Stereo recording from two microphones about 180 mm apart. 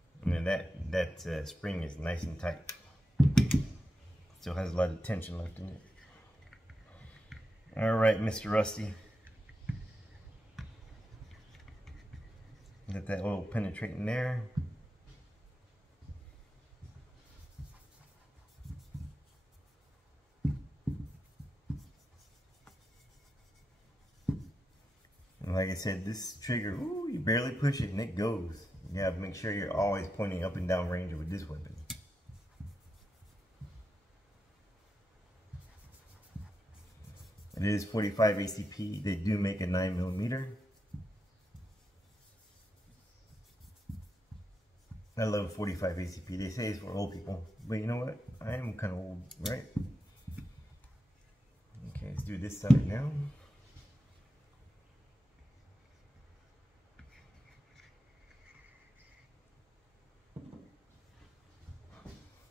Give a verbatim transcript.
And then that, that uh, spring is nice and tight. Still has a lot of tension left in it. All right, Mister Rusty. Let that oil penetrate in there. And like I said, this trigger, ooh, you barely push it and it goes. You gotta make sure you're always pointing up and down range with this weapon. It is forty-five A C P. They do make a nine millimeter. I love forty-five A C P. They say it's for old people, but you know what? I am kind of old, right? Okay, let's do this side now.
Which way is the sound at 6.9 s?
5° left (ahead or behind).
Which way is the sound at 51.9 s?
10° left (ahead or behind).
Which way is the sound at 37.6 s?
15° left (ahead or behind).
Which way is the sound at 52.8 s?
15° left (ahead or behind).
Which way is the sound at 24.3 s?
5° right (ahead or behind).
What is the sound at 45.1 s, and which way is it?
Speech, 20° left (ahead or behind).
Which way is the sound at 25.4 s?
20° left (ahead or behind).